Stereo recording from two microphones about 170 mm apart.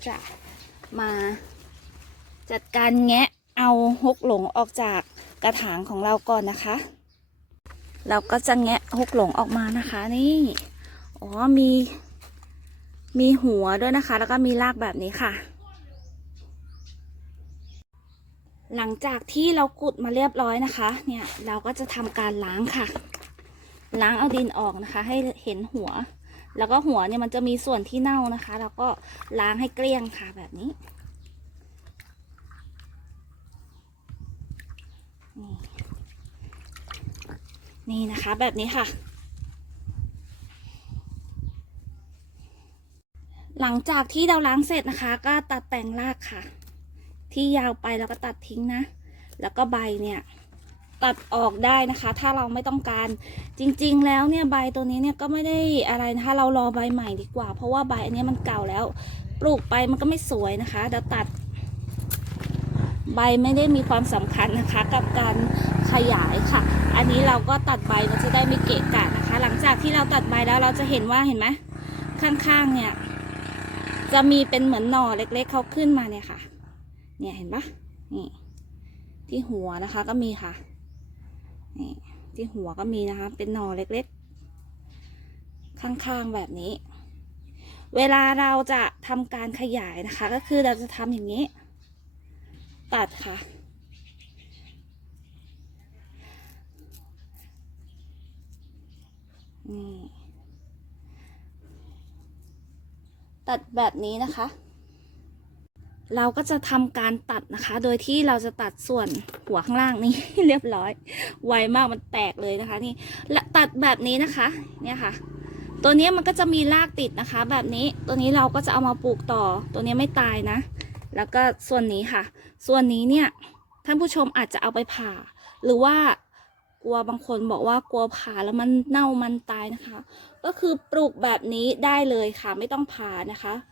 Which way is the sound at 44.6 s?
40° right (ahead or behind).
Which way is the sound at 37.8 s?
45° right (ahead or behind).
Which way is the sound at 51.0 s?
30° right (ahead or behind).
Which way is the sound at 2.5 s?
55° left (ahead or behind).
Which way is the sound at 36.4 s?
45° right (ahead or behind).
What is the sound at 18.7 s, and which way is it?
A woman's voice, 35° right (ahead or behind).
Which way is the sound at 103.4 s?
30° right (ahead or behind).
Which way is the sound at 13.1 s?
15° right (ahead or behind).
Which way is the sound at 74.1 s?
35° right (ahead or behind).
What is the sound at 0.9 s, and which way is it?
Speech, 50° left (ahead or behind).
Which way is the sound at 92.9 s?
30° right (ahead or behind).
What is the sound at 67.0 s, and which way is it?
Speech, 30° right (ahead or behind).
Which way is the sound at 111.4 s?
45° right (ahead or behind).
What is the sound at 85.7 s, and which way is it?
A woman's voice, 30° right (ahead or behind).